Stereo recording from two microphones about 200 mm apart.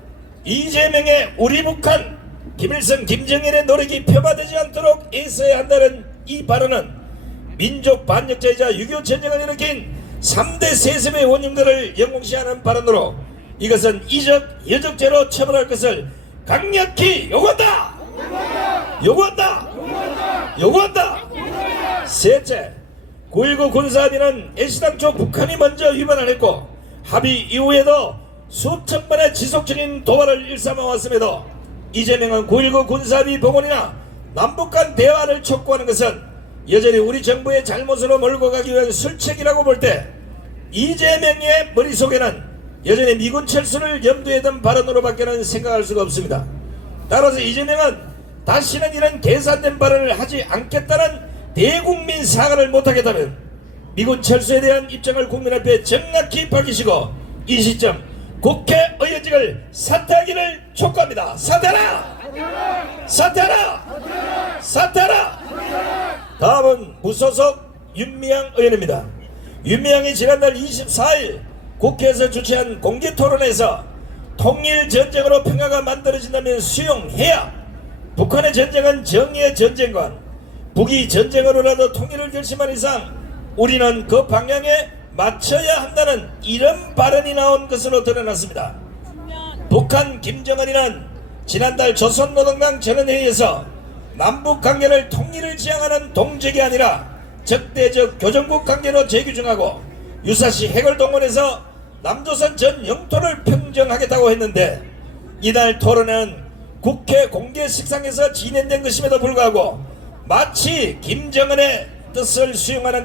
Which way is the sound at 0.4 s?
30° left (ahead or behind).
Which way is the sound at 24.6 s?
30° left (ahead or behind).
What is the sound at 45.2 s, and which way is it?
A man's voice, 30° left (ahead or behind).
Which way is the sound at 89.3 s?
30° left (ahead or behind).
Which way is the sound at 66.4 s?
35° left (ahead or behind).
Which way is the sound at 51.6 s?
30° left (ahead or behind).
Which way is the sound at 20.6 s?
30° left (ahead or behind).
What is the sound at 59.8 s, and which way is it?
A man's voice, 30° left (ahead or behind).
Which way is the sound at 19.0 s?
30° left (ahead or behind).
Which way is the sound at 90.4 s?
30° left (ahead or behind).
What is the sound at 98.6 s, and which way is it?
A man's voice, 25° right (ahead or behind).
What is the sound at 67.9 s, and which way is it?
A man's voice, 35° left (ahead or behind).